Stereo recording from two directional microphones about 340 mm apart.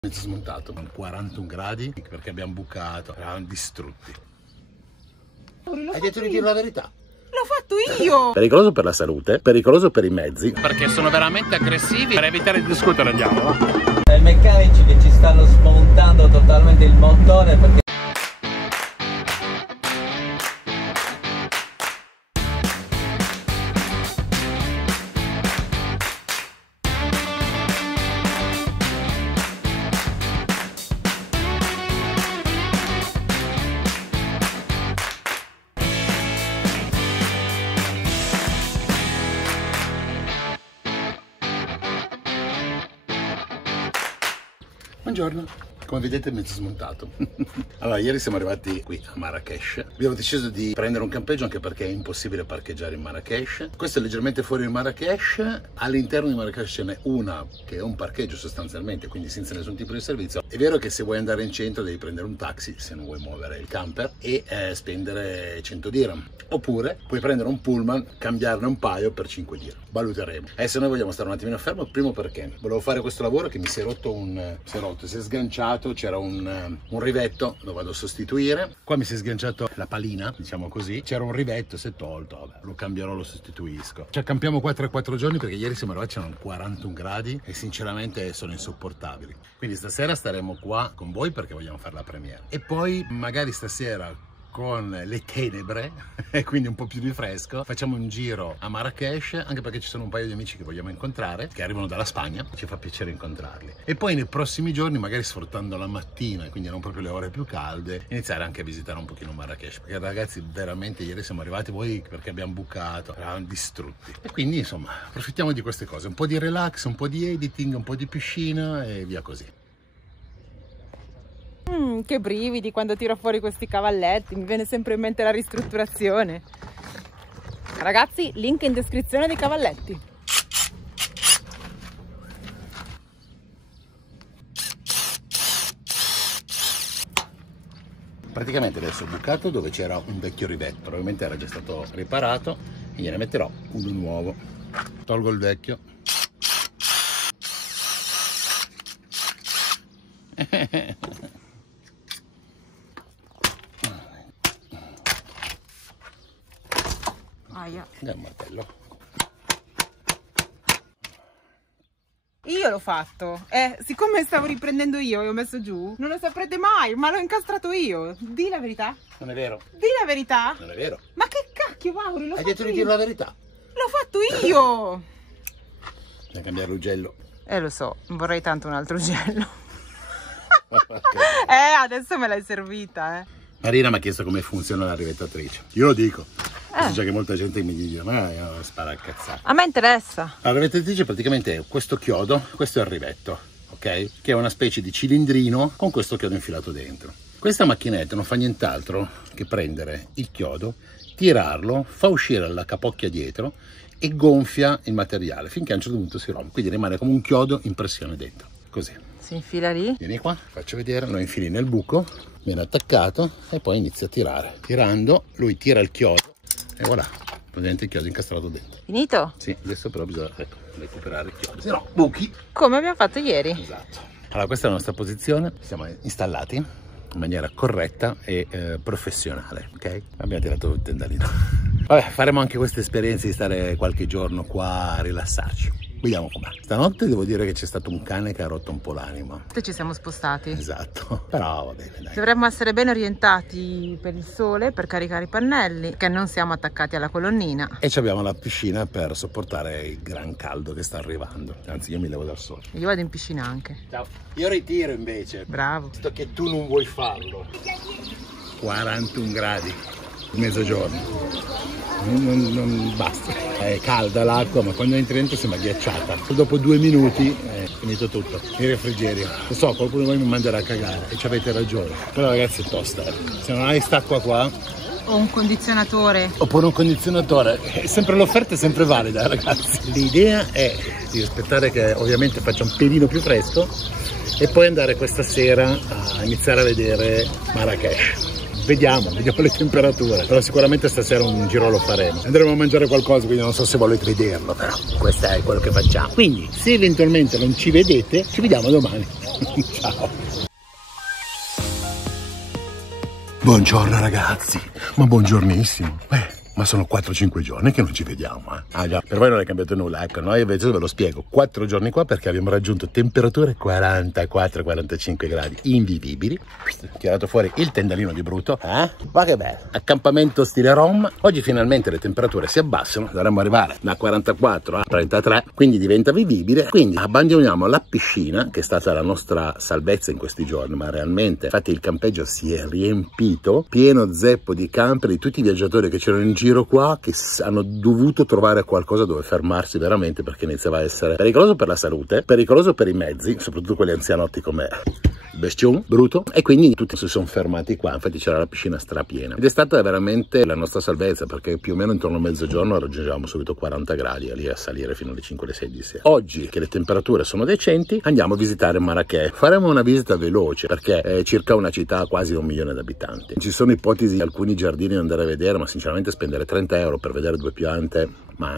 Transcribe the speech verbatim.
Mezzo smontato, quarantuno gradi perché abbiamo bucato, eravamo distrutti. Hai detto di dire la verità? L'ho fatto io! Pericoloso per la salute, pericoloso per i mezzi. Perché sono veramente aggressivi. Per evitare di discutere andiamo, va? I meccanici che ci stanno smontando totalmente il motore perché... Buongiorno, come vedete mezzo smontato. Allora, ieri siamo arrivati qui a Marrakech. Abbiamo deciso di prendere un campeggio anche perché è impossibile parcheggiare in Marrakech. Questo è leggermente fuori di Marrakech. All'interno di Marrakech ce n'è una che è un parcheggio sostanzialmente, quindi senza nessun tipo di servizio. È vero che se vuoi andare in centro devi prendere un taxi se non vuoi muovere il camper e eh, spendere cento dirham. Oppure puoi prendere un pullman, cambiarne un paio per cinque dirham. Valuteremo. Adesso noi vogliamo stare un attimino fermo, primo perché volevo fare questo lavoro che mi si è rotto un... si è rotto, si è sganciato, c'era un, un rivetto, lo vado a sostituire. Qua mi si è sganciato la palina, diciamo così. C'era un rivetto, si è tolto, vabbè, lo cambierò, lo sostituisco. Ci accampiamo qua tre quattro giorni perché ieri siamo arrivati, c'erano quarantuno gradi e sinceramente sono insopportabili. Quindi stasera staremo qua con voi perché vogliamo fare la premiere. E poi magari stasera con le tenebre e quindi un po' più di fresco facciamo un giro a Marrakech, anche perché ci sono un paio di amici che vogliamo incontrare che arrivano dalla Spagna, ci fa piacere incontrarli, e poi nei prossimi giorni, magari sfruttando la mattina, quindi non proprio le ore più calde, iniziare anche a visitare un pochino Marrakech, perché ragazzi veramente ieri siamo arrivati, voi perché abbiamo bucato, eravamo distrutti, e quindi insomma approfittiamo di queste cose, un po' di relax, un po' di editing, un po' di piscina e via così. Mm, che brividi quando tiro fuori questi cavalletti, mi viene sempre in mente la ristrutturazione. Ragazzi, link in descrizione dei cavalletti. Praticamente adesso ho bucato dove c'era un vecchio rivetto, probabilmente era già stato riparato e gliene metterò uno nuovo. Tolgo il vecchio. Dal martello. Io l'ho fatto, eh, siccome stavo riprendendo io e ho messo giù, non lo saprete mai, ma l'ho incastrato io. Di la verità? Non è vero. Di la verità? Non è vero. Ma che cacchio, Mauri, l'ho fatto io. Hai detto di dire la verità? L'ho fatto io. Bisogna cambiare l'ugello. Eh, lo so, vorrei tanto un altro ugello. Eh, adesso me l'hai servita, eh. Marina mi ha chiesto come funziona la rivettatrice. Io lo dico. Eh. So già che molta gente mi dice, ma io spara a cazzare. A me interessa. La rivettatrice praticamente è questo chiodo, questo è il rivetto, ok? Che è una specie di cilindrino con questo chiodo infilato dentro. Questa macchinetta non fa nient'altro che prendere il chiodo, tirarlo, fa uscire la capocchia dietro e gonfia il materiale finché a un certo punto si rompe, quindi rimane come un chiodo in pressione dentro, così. Si infila lì? Vieni qua, faccio vedere, lo infili nel buco, viene attaccato e poi inizia a tirare. Tirando, lui tira il chiodo e voilà, praticamente il chiodo incastrato dentro. Finito? Sì, adesso però bisogna, ecco, recuperare il chiodo, se no buchi. Come abbiamo fatto ieri. Esatto. Allora questa è la nostra posizione, siamo installati in maniera corretta e eh, professionale, ok? Abbiamo tirato il tendalino. Vabbè, faremo anche questa esperienza di stare qualche giorno qua a rilassarci. Vediamo com'è. Stanotte devo dire che c'è stato un cane che ha rotto un po' l'anima. Tutti ci siamo spostati. Esatto. Però va bene, dai. Dovremmo essere ben orientati per il sole, per caricare i pannelli, che non siamo attaccati alla colonnina. E abbiamo la piscina per sopportare il gran caldo che sta arrivando. Anzi, io mi levo dal sole. Io vado in piscina anche. Ciao. Io ritiro invece. Bravo. Visto che tu non vuoi farlo. quarantuno gradi. Mezzogiorno. Non, non basta, è calda l'acqua, ma quando entri dentro sembra ghiacciata. Dopo due minuti è finito tutto. Il refrigerio, lo so, qualcuno di voi mi manderà a cagare e ci avete ragione, però ragazzi è tosta, se non hai st'acqua qua o un condizionatore oppure un condizionatore, è sempre l'offerta è sempre valida, ragazzi. L'idea è di aspettare che ovviamente faccia un pelino più fresco e poi andare questa sera a iniziare a vedere Marrakesh. Vediamo, vediamo le temperature, però sicuramente stasera un giro lo faremo. Andremo a mangiare qualcosa, quindi non so se volete vederlo, però questo è quello che facciamo. Quindi se eventualmente non ci vedete, ci vediamo domani. Ciao. Buongiorno ragazzi, ma buongiornissimo. Beh, ma sono quattro cinque giorni che non ci vediamo, eh. Ah già, per voi non è cambiato nulla, ecco, noi invece ve lo spiego. quattro giorni qua perché abbiamo raggiunto temperature quarantaquattro quarantacinque gradi invivibili. Ho tirato fuori il tendalino di Bruto, eh? Ma che bello, accampamento stile Rom. Oggi finalmente le temperature si abbassano, dovremmo arrivare da quarantaquattro a trentatré, quindi diventa vivibile. Quindi abbandoniamo la piscina, che è stata la nostra salvezza in questi giorni, ma realmente, infatti il campeggio si è riempito, pieno zeppo di camper, di tutti i viaggiatori che c'erano in giro qua, che hanno dovuto trovare qualcosa dove fermarsi veramente, perché iniziava a essere pericoloso per la salute, pericoloso per i mezzi, soprattutto quelli anzianotti come Bestion, Bruto, e quindi tutti si sono fermati qua. Infatti c'era la piscina strapiena ed è stata veramente la nostra salvezza, perché più o meno intorno a mezzogiorno raggiungevamo subito quaranta gradi e lì a salire fino alle cinque alle sei di sera. Oggi che le temperature sono decenti andiamo a visitare Marrakech. Faremo una visita veloce perché è circa una città quasi un milione di abitanti. Ci sono ipotesi di alcuni giardini da andare a vedere, ma sinceramente spendere trenta euro per vedere due piante, ma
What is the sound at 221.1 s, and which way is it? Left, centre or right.
Speech, centre.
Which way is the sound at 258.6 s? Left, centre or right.
Centre.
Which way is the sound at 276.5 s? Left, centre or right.
Centre.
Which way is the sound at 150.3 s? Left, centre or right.
Left.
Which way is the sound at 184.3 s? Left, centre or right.
Centre.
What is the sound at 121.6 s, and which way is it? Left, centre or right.
Speech, centre.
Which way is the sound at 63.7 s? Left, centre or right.
Centre.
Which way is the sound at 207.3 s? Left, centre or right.
Centre.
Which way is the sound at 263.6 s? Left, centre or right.
Centre.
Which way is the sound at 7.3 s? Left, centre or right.
Centre.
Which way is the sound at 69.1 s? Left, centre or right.
Centre.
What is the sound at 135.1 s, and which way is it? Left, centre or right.
Camera, centre.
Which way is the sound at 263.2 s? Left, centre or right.
Left.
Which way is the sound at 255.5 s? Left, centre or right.
Centre.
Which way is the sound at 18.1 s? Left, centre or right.
Centre.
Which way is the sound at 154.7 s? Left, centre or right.
Centre.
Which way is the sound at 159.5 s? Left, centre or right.
Centre.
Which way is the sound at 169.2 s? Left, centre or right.
Centre.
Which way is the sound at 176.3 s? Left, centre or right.
Centre.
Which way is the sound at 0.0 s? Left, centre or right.
Centre.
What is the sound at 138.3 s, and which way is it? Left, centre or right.
A man's voice, centre.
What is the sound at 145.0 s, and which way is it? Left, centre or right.
Camera, left.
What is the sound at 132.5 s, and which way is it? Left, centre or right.
Horse, centre.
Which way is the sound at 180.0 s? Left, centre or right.
Centre.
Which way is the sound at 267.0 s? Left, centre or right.
Left.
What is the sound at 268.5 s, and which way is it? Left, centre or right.
Speech, centre.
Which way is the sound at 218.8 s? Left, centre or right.
Centre.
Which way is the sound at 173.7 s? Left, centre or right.
Centre.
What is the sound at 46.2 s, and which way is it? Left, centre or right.
Speech, centre.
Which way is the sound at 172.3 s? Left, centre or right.
Centre.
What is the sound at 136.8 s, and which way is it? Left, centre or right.
Drill, centre.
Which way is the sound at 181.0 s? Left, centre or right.
Centre.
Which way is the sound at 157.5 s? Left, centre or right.
Centre.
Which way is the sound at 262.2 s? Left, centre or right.
Centre.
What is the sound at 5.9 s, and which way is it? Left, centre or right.
Speech, centre.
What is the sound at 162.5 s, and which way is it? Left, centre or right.
Speech, centre.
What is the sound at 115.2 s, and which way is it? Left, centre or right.
Speech, centre.